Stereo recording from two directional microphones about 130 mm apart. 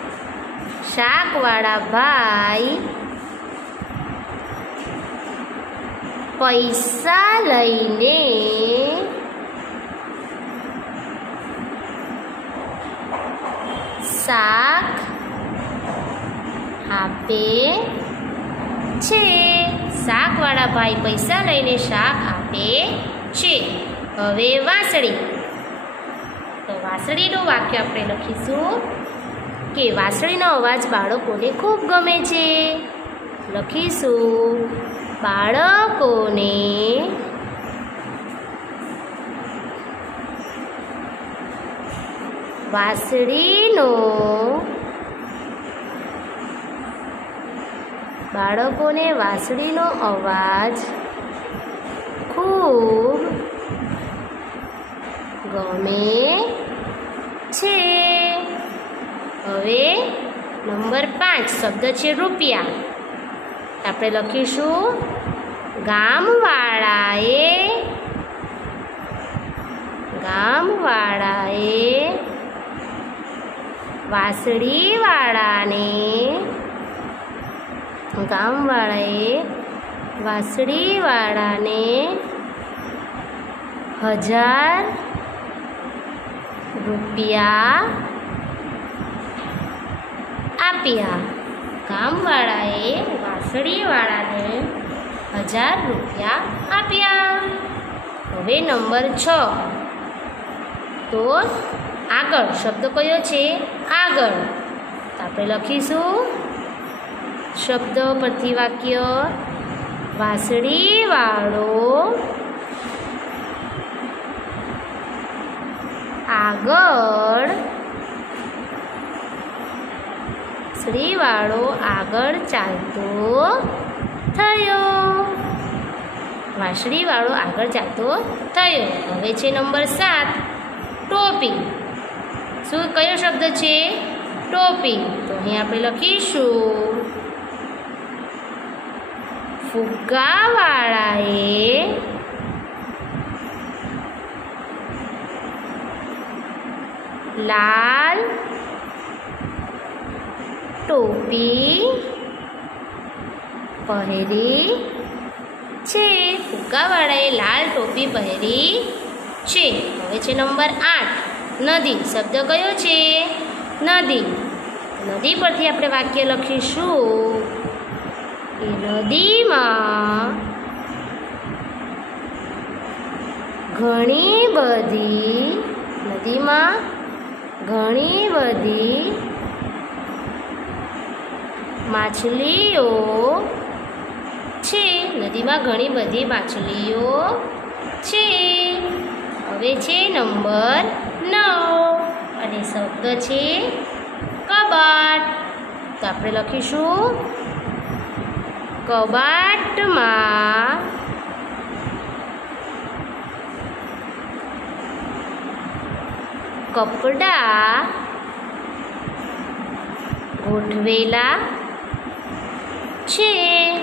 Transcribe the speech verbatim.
શાકવાળા ભાઈ પૈસા લઈને શાક આપે છે। શાકવાળા ભાઈ પૈસા લઈને શાક આપે છે। હવે વાંસળી, તો વાંસળીનું વાક્ય આપણે લખીશું કે વાંસળીનો અવાજ બાળકોને ખૂબ ગમે છે। લખીશું બાળકોને વાંસળીનો બાળકોને વાંસળીનો અવાજ ખૂબ ગમે છે। હવે નંબર પાંચ શબ્દ છે રૂપિયા। આપણે લખીશું ગામવાળાએ ગામવાળાએ વાંસળીવાળાને ગામવાળાએ વાંસળીવાળાને હજાર રૂપિયા આપ્યા। ગામવાળાએ વાંસળીવાળાને હજાર રૂપિયા આપ્યા। હવે નંબર છ, તો આગળ શબ્દ કયો છે? આગળ। તો આપણે લખીશું શબ્દ પરથી વાક્ય વાંસળીવાળો આગળ વાંસળીવાળો આગળ ચાલતો થયો વાંસળીવાળો આગળ ચાલતો થયો। હવે છે નંબર સાત ટોપી। શું કયો શબ્દ છે? ટોપી। તો અહીં આપણે લખીશું ફુગ્ગાવાળાએ લાલ ટોપી પહેરી છે। ફુગ્ગાવાળાએ લાલ ટોપી પહેરી છે। હવે છે નંબર આઠ નદી। શબ્દ કયો છે? નદી। નદી પરથી આપણે વાક્ય લખીશું કે નદીમાં ઘણી બધી નદીમાં ઘણી બધી માછલીઓ છે। નદીમાં ઘણી બધી માછલીઓ છે। હવે છે નંબર નવ અને શબ્દ છે કબાટ। તો આપણે લખીશું કબાટમાં કપડાં ગોઠવેલા છે।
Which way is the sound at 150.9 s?
15° right (ahead or behind).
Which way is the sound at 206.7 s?
10° right (ahead or behind).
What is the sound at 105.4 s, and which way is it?
A woman's voice, 10° right (ahead or behind).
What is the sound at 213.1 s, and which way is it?
A woman's voice, 5° right (ahead or behind).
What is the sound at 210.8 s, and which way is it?
A woman's voice, 10° right (ahead or behind).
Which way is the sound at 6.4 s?
20° right (ahead or behind).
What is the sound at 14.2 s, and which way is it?
A woman's voice, 25° right (ahead or behind).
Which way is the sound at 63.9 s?
10° right (ahead or behind).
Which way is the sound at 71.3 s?
10° right (ahead or behind).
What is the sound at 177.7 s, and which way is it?
Speech, 25° right (ahead or behind).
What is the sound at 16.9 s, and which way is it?
A woman's voice, 30° right (ahead or behind).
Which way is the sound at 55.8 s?
25° right (ahead or behind).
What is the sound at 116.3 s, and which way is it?
A woman's voice, 20° right (ahead or behind).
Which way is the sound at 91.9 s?
Centre (ahead or behind).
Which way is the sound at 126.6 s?
10° right (ahead or behind).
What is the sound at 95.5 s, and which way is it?
A woman's voice, 5° right (ahead or behind).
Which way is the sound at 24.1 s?
10° right (ahead or behind).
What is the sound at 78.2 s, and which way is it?
A woman's voice, 15° right (ahead or behind).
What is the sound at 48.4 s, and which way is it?
A woman's voice, 20° right (ahead or behind).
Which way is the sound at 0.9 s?
15° right (ahead or behind).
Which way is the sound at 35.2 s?
10° right (ahead or behind).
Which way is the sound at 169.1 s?
10° right (ahead or behind).